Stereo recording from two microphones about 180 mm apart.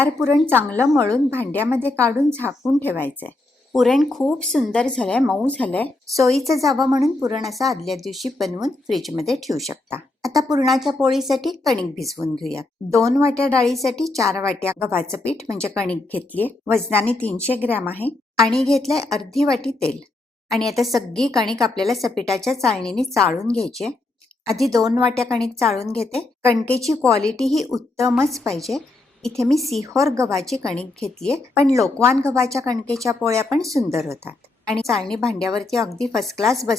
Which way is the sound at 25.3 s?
Centre (ahead or behind).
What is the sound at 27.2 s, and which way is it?
A woman's voice, 5° left (ahead or behind).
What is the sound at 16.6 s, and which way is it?
Speech, 15° right (ahead or behind).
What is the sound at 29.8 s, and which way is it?
A woman's voice, 20° right (ahead or behind).